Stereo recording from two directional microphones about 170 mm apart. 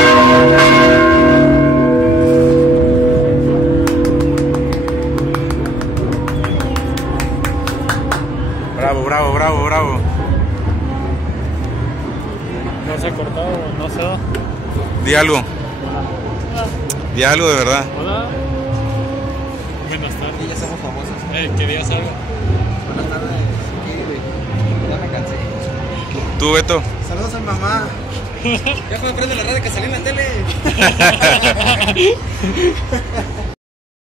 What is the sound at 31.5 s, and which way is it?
Speech, 40° left (ahead or behind).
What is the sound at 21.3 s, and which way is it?
Speech, 65° left (ahead or behind).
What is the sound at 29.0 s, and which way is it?
Speech, 90° left.